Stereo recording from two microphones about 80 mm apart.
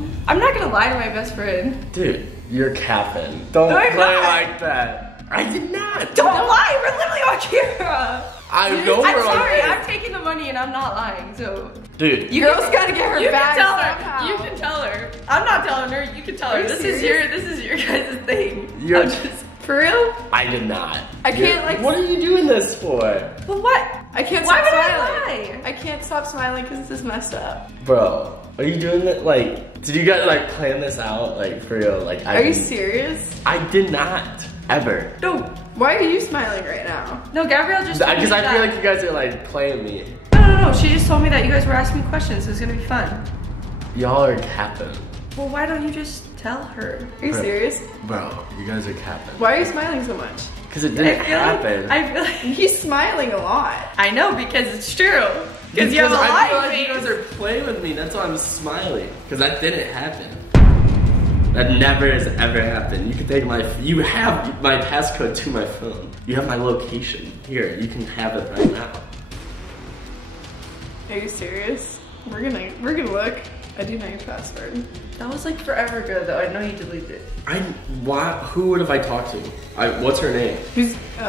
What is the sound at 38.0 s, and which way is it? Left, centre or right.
A man's voice, right.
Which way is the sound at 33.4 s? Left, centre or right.
Right.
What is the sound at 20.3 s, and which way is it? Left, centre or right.
A man's voice, right.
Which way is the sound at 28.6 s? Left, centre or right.
Centre.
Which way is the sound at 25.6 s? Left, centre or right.
Centre.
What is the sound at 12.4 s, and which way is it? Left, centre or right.
Speech, centre.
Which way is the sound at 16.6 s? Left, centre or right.
Centre.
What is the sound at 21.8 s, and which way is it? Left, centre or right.
A man's voice, right.